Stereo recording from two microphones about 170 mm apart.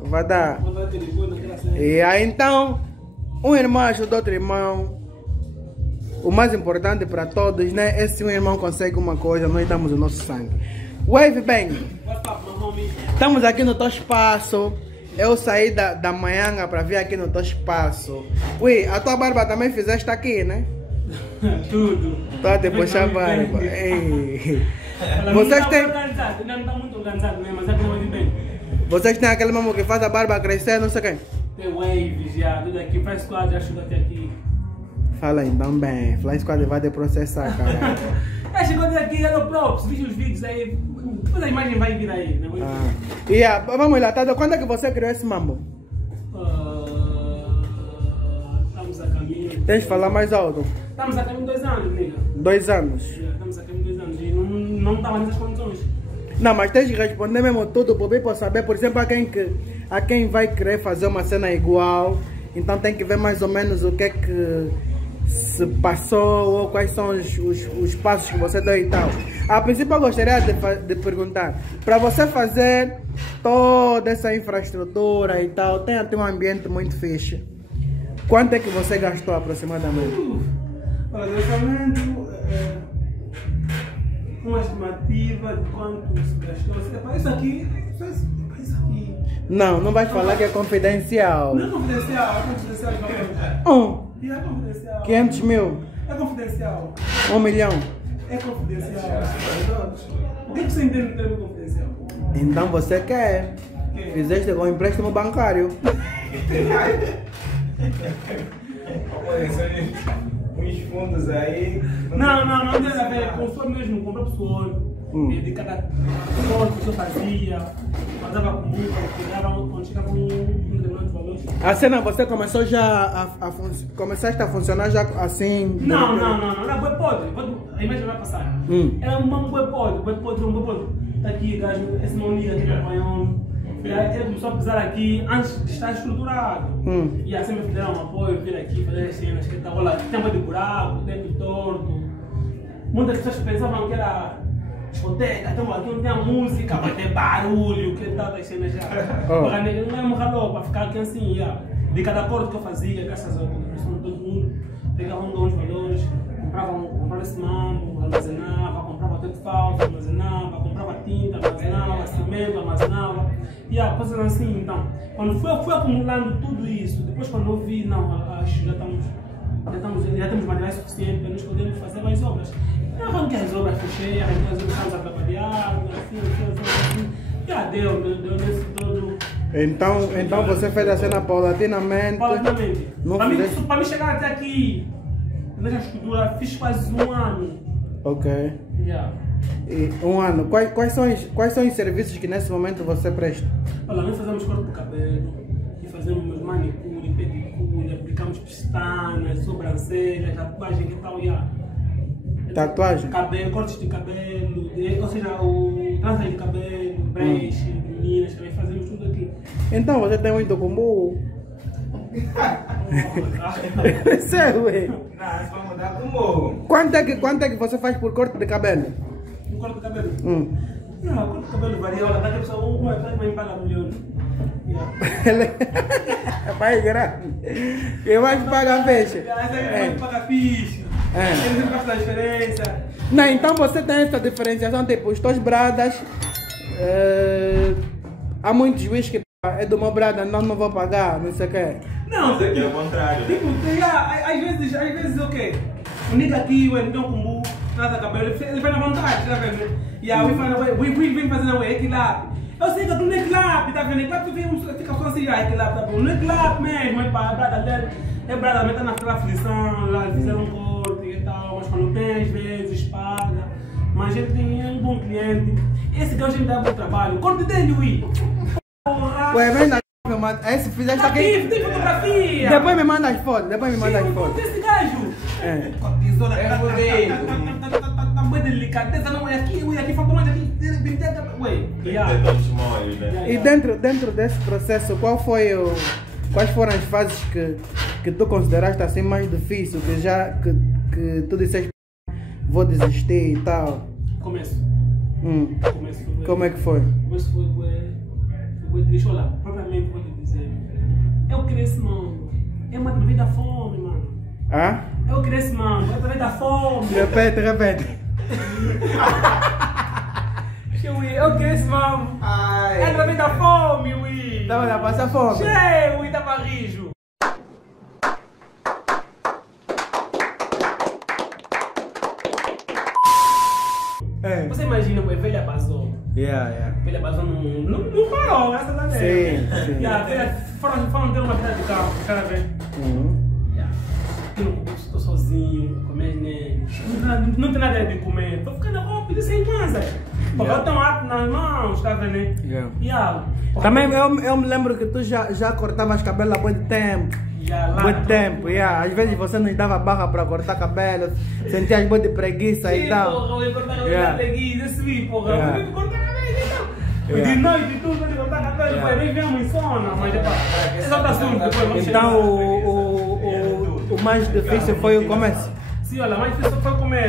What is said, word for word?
Vai dar. E aí então, um irmão ajuda outro irmão. O mais importante para todos, né? É se um irmão consegue uma coisa, nós damos o nosso sangue. Wave Bang. Estamos aqui no teu espaço. Eu saí da, da manhã para vir aqui no teu espaço. Ui, a tua barba também fizeste aqui, né? Tudo. Tá de puxar a barba. Ei. Vocês têm... Não está muito organizado mesmo, mas é que não vai bem. Vocês têm aquele mesmo que faz a barba crescer, não sei quem? Tem Wave já, tudo aqui, faz squad, ajuda até aqui. Fala então bem, Fly Squad vai de processar, cara. É, chegou daqui, hello props, vi os vídeos aí, depois a imagem vai vir aí, né? Ah. E yeah, vamos lá, Tado, quando é que você criou esse mambo? Uh, estamos a caminho. Tens de falar mais alto. Estamos a caminho dois anos, nega. Dois anos? Yeah, estamos a caminho dois anos e não, não estava nessas condições. Não, mas tens de responder mesmo tudo para eu saber, por exemplo, a quem, que, a quem vai querer fazer uma cena igual, então tem que ver mais ou menos o que é que se passou ou quais são os, os, os passos que você deu e tal. A princípio eu gostaria de, de perguntar, para você fazer toda essa infraestrutura e tal, tem até um ambiente muito fixe. Quanto é que você gastou aproximadamente? Uh, para o orçamento, é, uma estimativa de quanto se gastou. Isso aqui, isso aqui. Não, não vais falar que é confidencial. Não é confidencial, é confidencial. Um. E é confidencial. quinhentos mil. É confidencial. Um milhão. É confidencial. O que você entende termo confidencial? Então você quer. Que? Fizeste com um empréstimo bancário. Uns fundos aí. Não, não, não tem a ver. Conforme mesmo, comprou pessoa. Hum. De cada coisa que eu fazia, mandava comida, quando chegava um determinado valor. A cena você começou já a, a começaste a funcionar já assim? Não, não, não, não, era boi podre, a imagem vai passar. Hum. Era um boi podre, boi podre, um boi podre. Está aqui, gajo, esse não liga aqui no banhão. Ele começou a pisar aqui antes de estar estruturado. Hum. E assim me fizeram um apoio, vir aqui, fazer as cenas, que estava lá, tempo de buraco, tempo torto. Muitas pessoas pensavam que era discoteca, então aqui não tem música, vai ter barulho, que tal das cenas já. Oh. Não é um ralô para ficar aqui assim, já. De cada acordo que eu fazia, graças a contribuição de todo mundo, pegava um dos valores, comprava, comprava esse mambo, armazenava, comprava teto falso, armazenava, comprava tinta, armazenava, cimento, armazenava, e yeah, coisas assim. Então, quando fui, fui acumulando tudo isso, depois quando eu vi, não, acho que já estamos, já, estamos, já temos materiais suficientes para nós podermos fazer mais obras. Não que as obras fecheias, nós começamos a trabalhar, assim, assim, assim, assim. Já deu, deu, deu nesse todo. Então, então você fez a cena paulatinamente? Paulatinamente. Para mim, para mim chegar até aqui, nessa estrutura, fiz quase um ano. Ok. Yeah. E um ano. Quais, quais, são os, quais são os serviços que nesse momento você presta? Olha, nós fazemos corte de cabelo, Fazemos manicure, pedicure, aplicamos pestanas, sobrancelhas, tatuagem que tal, já. Tatuagem? Cabelo, cortes de cabelo, ou seja, o trança de cabelo, breche, hum. meninas, também fazemos tudo aqui. Então você tem muito combo? Sério, ué? Não, vamos mudar combo. Quanto é que, quanto é que você faz por corte de cabelo? Um corte de cabelo? Hum. Não, corte de cabelo varia, olha, daqui a pessoa uma vez vai pagar milhões. É mais grande. Quem mais paga peixe? Quem paga peixe. Eles não fazem a diferença. Não, então você tem essa diferenciação, tipo, os teus bradas. É, há muitos juízes que é do meu brada, nós não vou pagar, não sei o quê. Não, isso aqui é o contrário. Tipo, tem, às vezes, às vezes o quê? O nigga aqui, o então combo, trata cabelo, ele vai na vontade, tá vendo? E aí, we vem fazendo o equilíbrio. Eu sei que tu não é clap, tá vendo? Clap, tu vê um fica só assim, já é clap, tá bom? Não é clap mesmo, é para a brada dele. É brada, mas tá na aflição, lá fizeram um corte e tal, mas quando tem, às vezes, paga. Mas ele tem um bom cliente. Esse gajo me dá bom trabalho. Corte dele, ui! Ué, vem na é se fizeste aqui. Tem fotografia! Depois me manda as fotos, depois me manda as fotos. Corte esse gajo! É. Tesoura, é fodido! Tá muito delicadeza, não é aqui, ui, aqui falta mais aqui. Ué, e dentro, dentro desse processo, qual foi o, quais foram as fases que, que tu consideraste assim mais difícil, que já que, que tu disseste vou desistir e tal? Começo. Hum. Começo foi, como é que foi? Começo foi, foi, foi deixa eu lá, propriamente vou te dizer. Eu cresci, mano. Eu mato da fome, mano. Ah? Eu cresci, mano. Eu da fome. Repete, repete. Eu cresci, mano. É através da fome, ui. Tava na passa fome. Che, ui, tá para rijo. É. Você imagina, ué, velha basou. Yeah, yeah. Velha basou não, não, não parou, essa da velha. Sim, sim. E a velha foram, foram ter uma vida de carro, cara, velho. Uhum. Yeah. Eu não estou sozinho, comer nem. Não, não tem nada de comer. Estou ficando rápido sem casa. Porque eu tenho ato nas mãos, tá vendo? Yeah. Yeah. Também eu, eu me lembro que tu já, já cortavas cabelo há muito tempo. Yeah, muito tempo, yeah. Às vezes você nos dava barra para cortar cabelo, sentias muito de preguiça. Sim, e tal. Porra, eu ia cortar cabelo yeah. de preguiça, sim, porra. Yeah. Eu ia cortar cabelo e tal. Yeah. De noite e tudo, eu ia cortar cabelo, yeah. Depois vem uma insônia, mas é para. Esse outro assunto, depois vamos chegar. Então o, o, o, o mais difícil foi o começo? Sim, olha, o mais difícil foi o começo.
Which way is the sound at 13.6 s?
35° left (ahead or behind).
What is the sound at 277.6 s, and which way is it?
Music, centre (ahead or behind).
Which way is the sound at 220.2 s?
10° left (ahead or behind).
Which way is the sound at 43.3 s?
5° left (ahead or behind).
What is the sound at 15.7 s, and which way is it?
A woman's voice, centre (ahead or behind).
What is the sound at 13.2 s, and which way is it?
Speech, 15° left (ahead or behind).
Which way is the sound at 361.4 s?
15° left (ahead or behind).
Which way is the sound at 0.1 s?
15° left (ahead or behind).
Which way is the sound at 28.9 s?
Centre (ahead or behind).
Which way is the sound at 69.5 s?
10° left (ahead or behind).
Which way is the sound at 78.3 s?
10° left (ahead or behind).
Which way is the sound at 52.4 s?
10° left (ahead or behind).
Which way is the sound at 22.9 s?
5° left (ahead or behind).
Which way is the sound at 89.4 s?
Centre (ahead or behind).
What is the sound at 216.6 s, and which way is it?
Speech, 10° left (ahead or behind).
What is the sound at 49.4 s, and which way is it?
A man's voice, 10° left (ahead or behind).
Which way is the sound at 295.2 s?
10° left (ahead or behind).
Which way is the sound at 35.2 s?
Centre (ahead or behind).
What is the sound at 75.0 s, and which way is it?
Speech, 35° left (ahead or behind).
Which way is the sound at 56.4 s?
10° left (ahead or behind).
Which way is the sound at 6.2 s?
10° left (ahead or behind).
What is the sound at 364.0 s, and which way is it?
Speech, 10° left (ahead or behind).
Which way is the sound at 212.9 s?
10° left (ahead or behind).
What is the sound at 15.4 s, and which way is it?
Speech, 15° left (ahead or behind).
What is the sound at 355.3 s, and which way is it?
Speech, 10° left (ahead or behind).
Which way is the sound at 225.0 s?
10° left (ahead or behind).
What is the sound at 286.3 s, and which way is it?
Speech, 10° left (ahead or behind).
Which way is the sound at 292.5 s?
5° left (ahead or behind).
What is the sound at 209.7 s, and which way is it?
Speech, 10° left (ahead or behind).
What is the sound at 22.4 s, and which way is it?
A woman's voice, 5° left (ahead or behind).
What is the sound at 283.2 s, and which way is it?
Speech, 10° left (ahead or behind).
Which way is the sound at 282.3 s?
Centre (ahead or behind).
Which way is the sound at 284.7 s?
5° left (ahead or behind).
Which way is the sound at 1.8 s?
10° left (ahead or behind).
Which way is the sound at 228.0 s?
15° left (ahead or behind).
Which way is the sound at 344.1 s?
15° left (ahead or behind).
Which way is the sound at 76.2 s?
20° left (ahead or behind).